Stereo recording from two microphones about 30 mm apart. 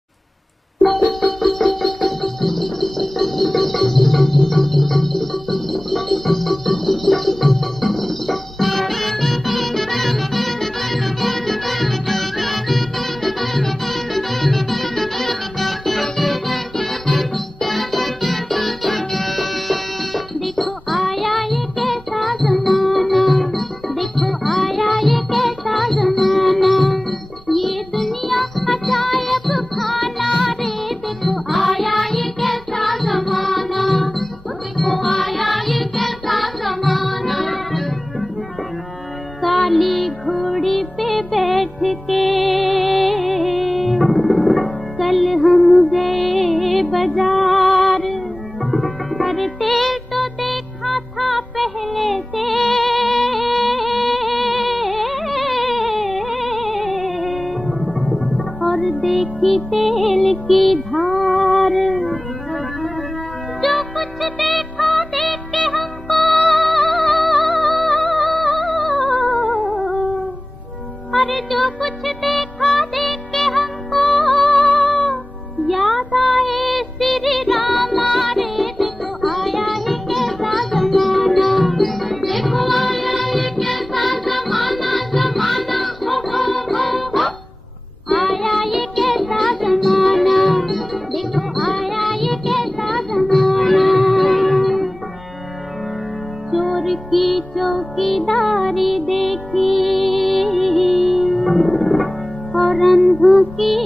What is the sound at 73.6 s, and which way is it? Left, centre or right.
Music, left.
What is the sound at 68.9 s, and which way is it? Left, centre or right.
Music, left.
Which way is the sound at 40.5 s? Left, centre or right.
Left.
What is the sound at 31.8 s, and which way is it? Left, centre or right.
Music, centre.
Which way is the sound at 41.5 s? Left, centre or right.
Centre.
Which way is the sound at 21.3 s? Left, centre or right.
Centre.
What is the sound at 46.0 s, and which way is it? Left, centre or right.
Music, centre.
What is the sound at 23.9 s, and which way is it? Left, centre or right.
Music, centre.